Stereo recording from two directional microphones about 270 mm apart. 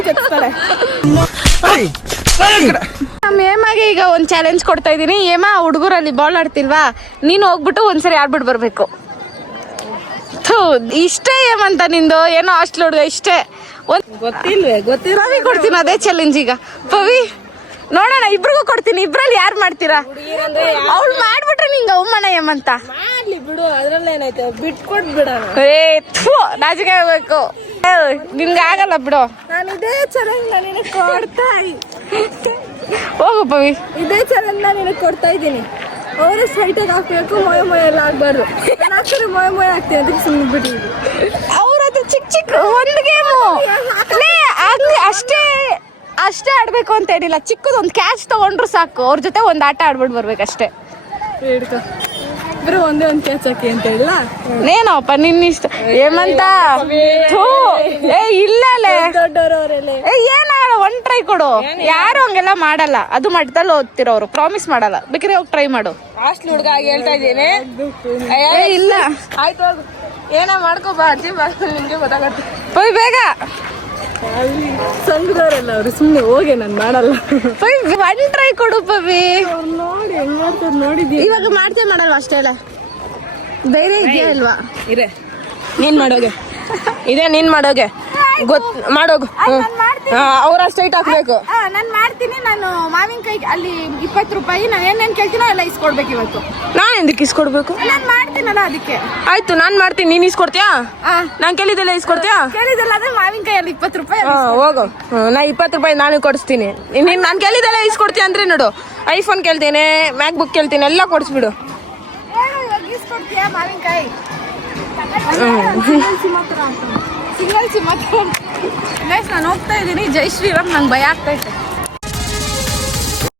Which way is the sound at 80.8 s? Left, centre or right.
Centre.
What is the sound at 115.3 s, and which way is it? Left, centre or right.
A woman's voice, centre.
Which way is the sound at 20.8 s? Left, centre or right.
Centre.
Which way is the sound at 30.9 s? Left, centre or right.
Centre.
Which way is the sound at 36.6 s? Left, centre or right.
Centre.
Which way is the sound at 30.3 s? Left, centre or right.
Centre.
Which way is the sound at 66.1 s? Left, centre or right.
Left.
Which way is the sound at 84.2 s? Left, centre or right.
Centre.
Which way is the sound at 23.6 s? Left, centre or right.
Left.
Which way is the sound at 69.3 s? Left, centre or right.
Left.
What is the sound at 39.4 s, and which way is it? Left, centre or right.
Speech, centre.